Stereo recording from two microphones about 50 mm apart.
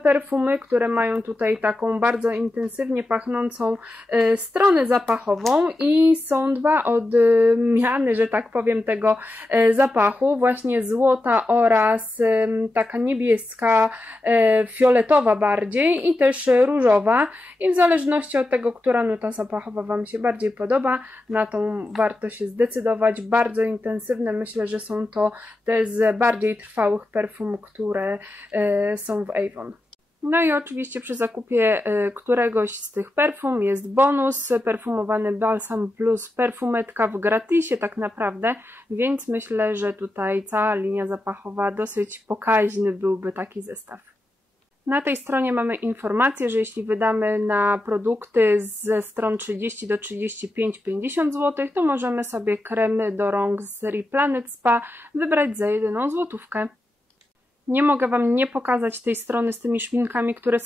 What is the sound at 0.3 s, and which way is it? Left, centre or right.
Speech, right.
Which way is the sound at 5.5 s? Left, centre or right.
Centre.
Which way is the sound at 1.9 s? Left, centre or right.
Right.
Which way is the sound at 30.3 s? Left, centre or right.
Right.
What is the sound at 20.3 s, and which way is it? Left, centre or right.
Speech, right.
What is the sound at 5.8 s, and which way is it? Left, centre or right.
Speech, right.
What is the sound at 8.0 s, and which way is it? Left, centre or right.
Speech, right.